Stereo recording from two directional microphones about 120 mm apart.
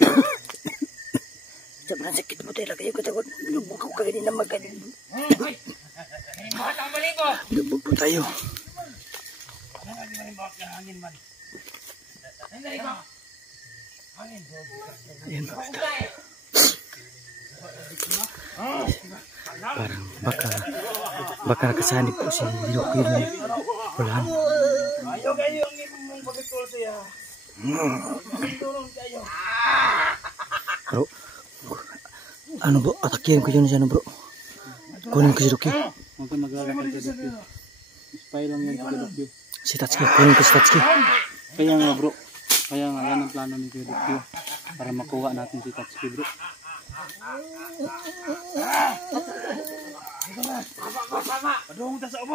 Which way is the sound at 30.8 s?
30° right (ahead or behind).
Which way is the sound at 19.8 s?
15° right (ahead or behind).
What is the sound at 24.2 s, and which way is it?
Music, centre (ahead or behind).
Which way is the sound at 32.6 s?
40° right (ahead or behind).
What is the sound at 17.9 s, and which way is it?
Speech, 20° left (ahead or behind).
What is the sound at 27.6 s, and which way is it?
Speech, 15° right (ahead or behind).